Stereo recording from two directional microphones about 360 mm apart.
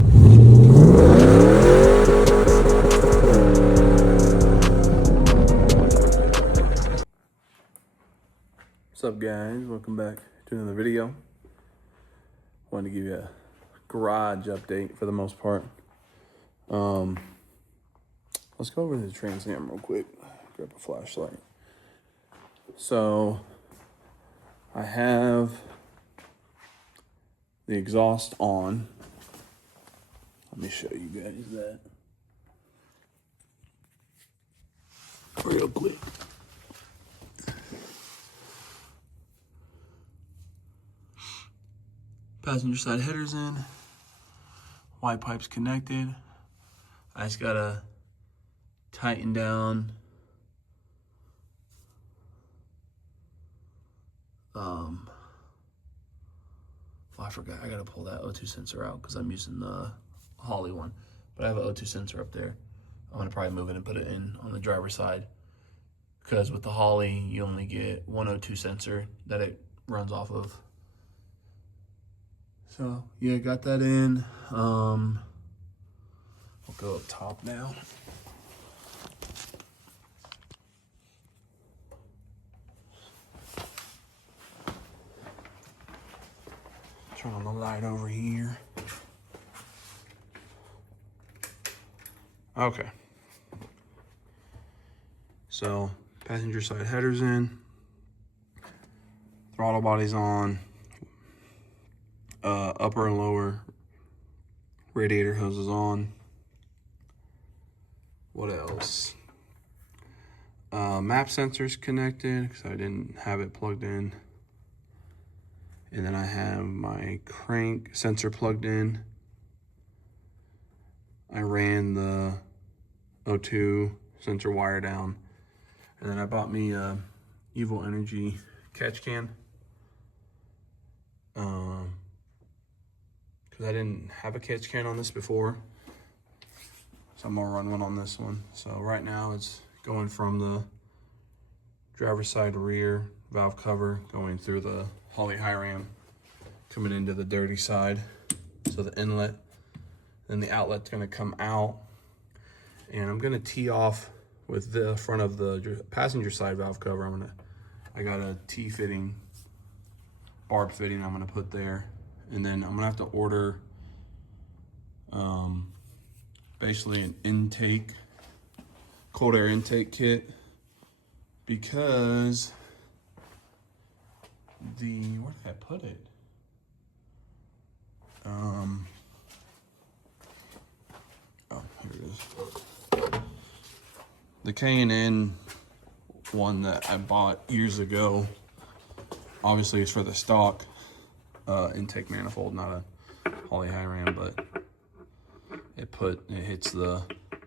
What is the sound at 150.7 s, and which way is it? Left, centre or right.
Speech, centre.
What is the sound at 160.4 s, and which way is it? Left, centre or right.
Speech, centre.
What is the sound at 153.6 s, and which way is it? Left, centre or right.
Speech, centre.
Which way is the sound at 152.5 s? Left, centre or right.
Centre.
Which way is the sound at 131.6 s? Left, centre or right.
Centre.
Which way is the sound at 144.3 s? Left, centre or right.
Centre.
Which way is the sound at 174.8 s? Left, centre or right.
Centre.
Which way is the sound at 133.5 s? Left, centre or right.
Centre.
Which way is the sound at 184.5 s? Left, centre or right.
Centre.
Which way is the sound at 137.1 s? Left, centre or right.
Centre.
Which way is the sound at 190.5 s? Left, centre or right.
Centre.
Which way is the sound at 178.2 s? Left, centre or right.
Centre.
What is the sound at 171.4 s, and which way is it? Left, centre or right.
Speech, centre.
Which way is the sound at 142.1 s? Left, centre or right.
Right.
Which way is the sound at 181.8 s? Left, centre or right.
Centre.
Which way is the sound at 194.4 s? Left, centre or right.
Centre.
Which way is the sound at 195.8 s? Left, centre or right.
Centre.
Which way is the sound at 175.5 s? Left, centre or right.
Centre.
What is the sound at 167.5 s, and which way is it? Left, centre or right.
Speech, centre.